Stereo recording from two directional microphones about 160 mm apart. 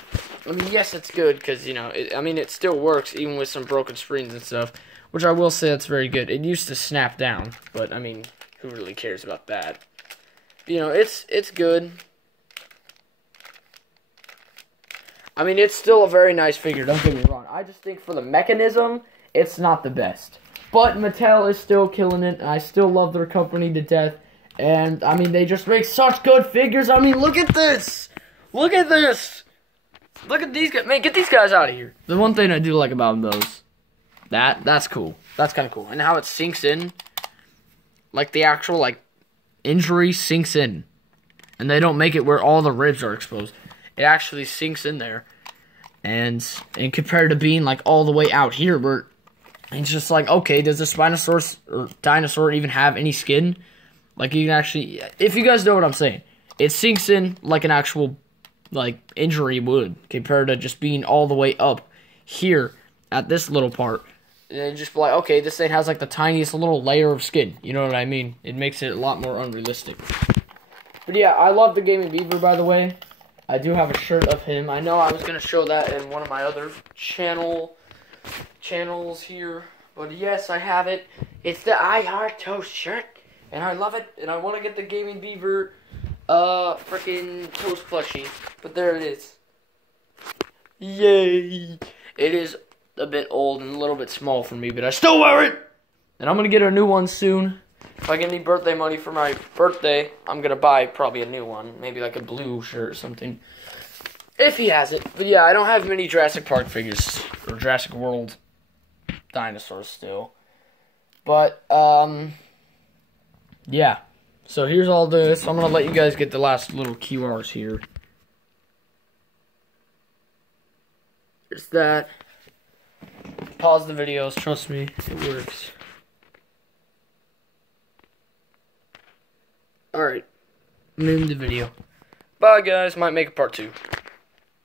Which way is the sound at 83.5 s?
25° right (ahead or behind).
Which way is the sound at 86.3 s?
40° right (ahead or behind).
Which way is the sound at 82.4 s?
5° right (ahead or behind).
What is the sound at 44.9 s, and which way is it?
Speech, 15° left (ahead or behind).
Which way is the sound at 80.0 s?
20° right (ahead or behind).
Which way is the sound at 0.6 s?
30° right (ahead or behind).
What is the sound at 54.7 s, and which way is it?
Speech, 5° left (ahead or behind).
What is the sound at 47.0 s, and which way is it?
Speech, 5° left (ahead or behind).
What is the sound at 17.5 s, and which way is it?
Speech, 25° right (ahead or behind).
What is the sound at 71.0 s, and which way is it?
Speech, 35° right (ahead or behind).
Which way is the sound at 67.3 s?
Centre (ahead or behind).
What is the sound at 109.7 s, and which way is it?
Speech, 25° left (ahead or behind).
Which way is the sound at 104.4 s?
25° left (ahead or behind).